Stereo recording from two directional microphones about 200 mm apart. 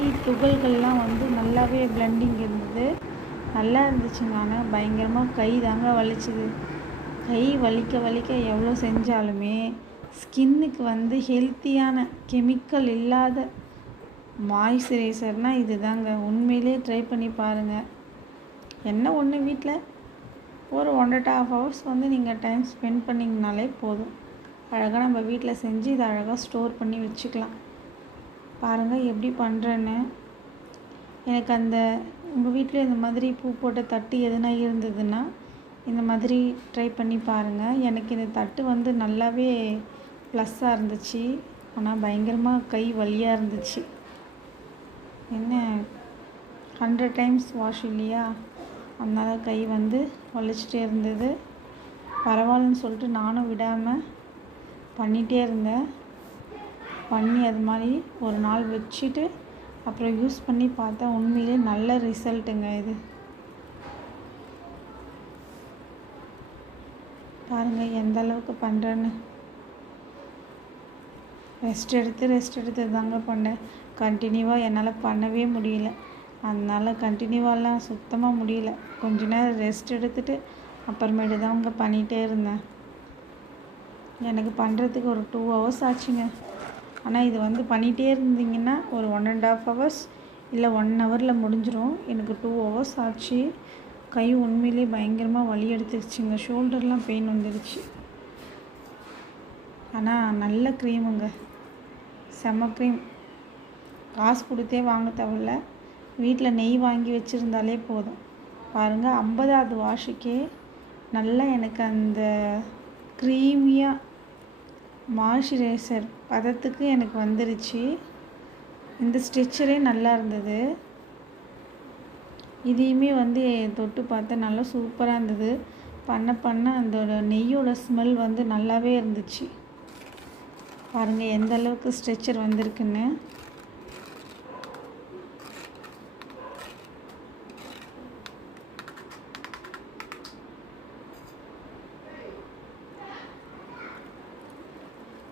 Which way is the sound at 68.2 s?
35° right (ahead or behind).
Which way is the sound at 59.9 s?
35° right (ahead or behind).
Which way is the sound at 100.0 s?
40° right (ahead or behind).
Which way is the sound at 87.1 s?
35° right (ahead or behind).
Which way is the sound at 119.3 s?
35° right (ahead or behind).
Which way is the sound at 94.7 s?
40° right (ahead or behind).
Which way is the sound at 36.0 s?
35° right (ahead or behind).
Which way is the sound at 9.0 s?
35° right (ahead or behind).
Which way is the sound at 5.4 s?
35° right (ahead or behind).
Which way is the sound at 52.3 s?
35° right (ahead or behind).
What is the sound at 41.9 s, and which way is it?
A woman's voice, 35° right (ahead or behind).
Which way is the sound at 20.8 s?
30° right (ahead or behind).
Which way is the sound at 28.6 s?
35° right (ahead or behind).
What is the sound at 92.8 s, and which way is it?
Speech, 35° right (ahead or behind).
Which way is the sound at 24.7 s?
35° right (ahead or behind).